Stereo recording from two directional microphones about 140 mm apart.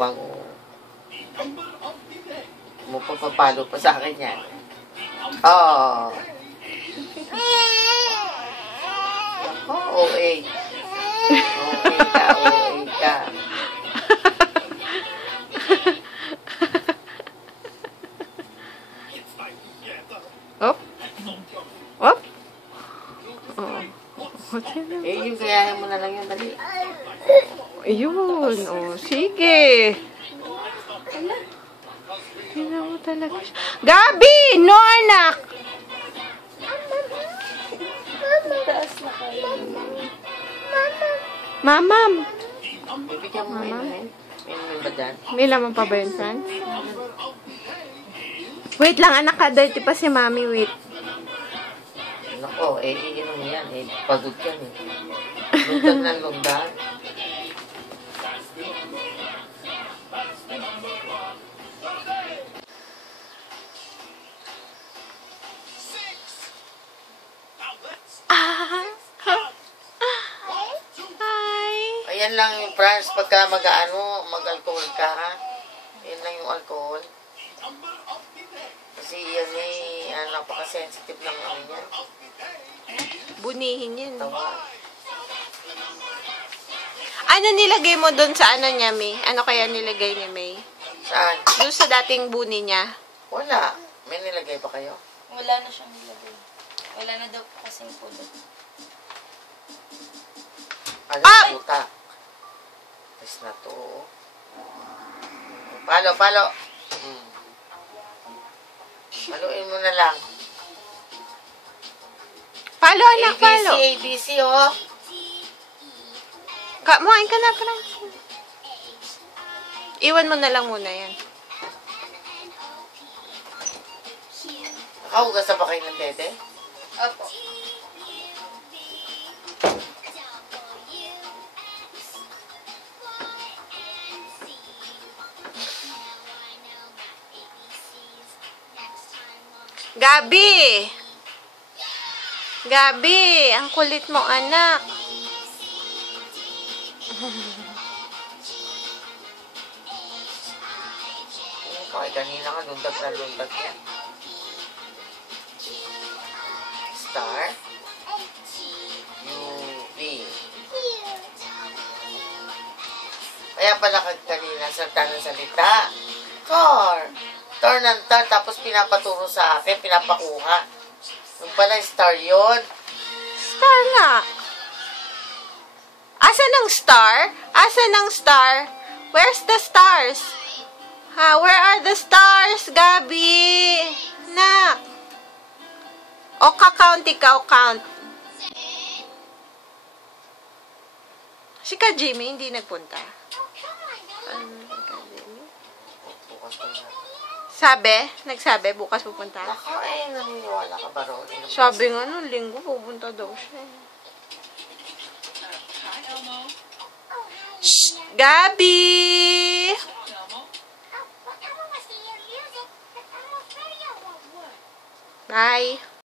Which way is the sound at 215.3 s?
5° left (ahead or behind).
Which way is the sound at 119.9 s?
5° right (ahead or behind).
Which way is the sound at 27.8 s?
5° left (ahead or behind).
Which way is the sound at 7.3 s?
10° right (ahead or behind).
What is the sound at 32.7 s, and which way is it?
A woman's voice, 5° left (ahead or behind).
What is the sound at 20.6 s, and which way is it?
Speech, 5° left (ahead or behind).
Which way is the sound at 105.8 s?
Centre (ahead or behind).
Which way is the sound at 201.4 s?
5° left (ahead or behind).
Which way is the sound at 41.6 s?
10° left (ahead or behind).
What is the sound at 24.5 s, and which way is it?
A woman's voice, 10° left (ahead or behind).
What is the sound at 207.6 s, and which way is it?
Speech, 5° right (ahead or behind).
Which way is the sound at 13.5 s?
5° left (ahead or behind).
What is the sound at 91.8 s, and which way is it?
A woman's voice, 5° left (ahead or behind).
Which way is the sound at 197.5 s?
5° left (ahead or behind).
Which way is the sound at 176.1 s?
10° left (ahead or behind).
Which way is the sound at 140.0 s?
5° right (ahead or behind).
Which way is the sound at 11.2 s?
Centre (ahead or behind).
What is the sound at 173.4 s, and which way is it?
Music, 15° left (ahead or behind).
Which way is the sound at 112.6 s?
5° right (ahead or behind).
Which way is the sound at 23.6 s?
10° left (ahead or behind).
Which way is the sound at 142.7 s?
5° left (ahead or behind).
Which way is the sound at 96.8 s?
Centre (ahead or behind).